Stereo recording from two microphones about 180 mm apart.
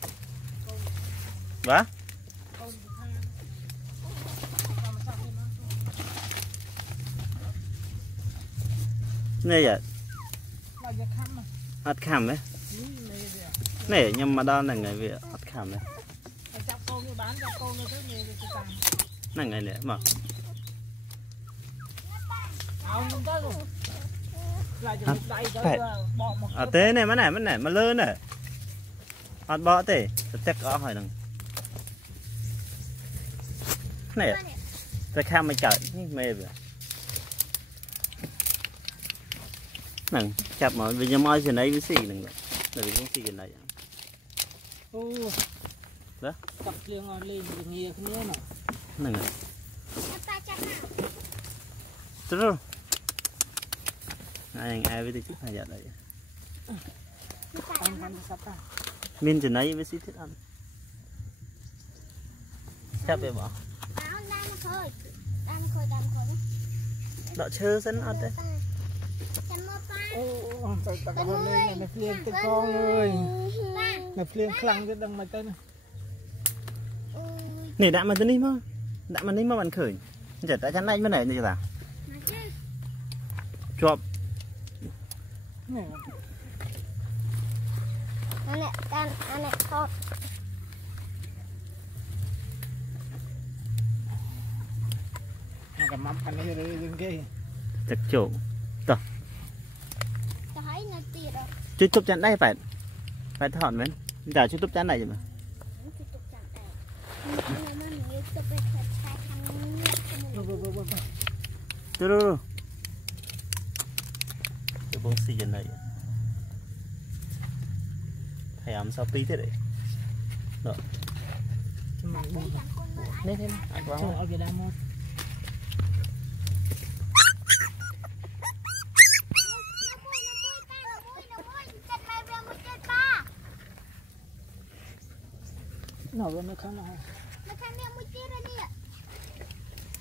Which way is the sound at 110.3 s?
50° right (ahead or behind).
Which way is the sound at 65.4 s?
50° right (ahead or behind).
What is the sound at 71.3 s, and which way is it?
A child's voice, 50° right (ahead or behind).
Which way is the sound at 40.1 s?
10° right (ahead or behind).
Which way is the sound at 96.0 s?
40° right (ahead or behind).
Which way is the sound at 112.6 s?
65° right (ahead or behind).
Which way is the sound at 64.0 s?
55° right (ahead or behind).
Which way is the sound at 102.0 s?
20° right (ahead or behind).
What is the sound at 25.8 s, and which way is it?
Speech, 15° right (ahead or behind).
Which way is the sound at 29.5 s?
10° right (ahead or behind).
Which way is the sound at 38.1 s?
50° right (ahead or behind).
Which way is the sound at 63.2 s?
10° right (ahead or behind).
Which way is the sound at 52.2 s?
5° left (ahead or behind).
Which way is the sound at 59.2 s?
20° right (ahead or behind).